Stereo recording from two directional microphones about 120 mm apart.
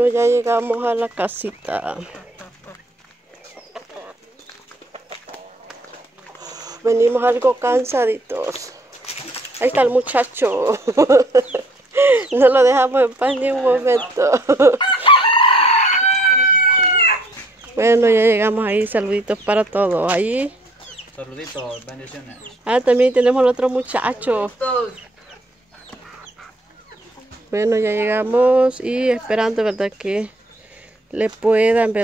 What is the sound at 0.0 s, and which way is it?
Speech, 20° right (ahead or behind).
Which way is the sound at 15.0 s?
45° left (ahead or behind).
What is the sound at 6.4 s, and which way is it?
Speech, 35° right (ahead or behind).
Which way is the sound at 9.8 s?
15° right (ahead or behind).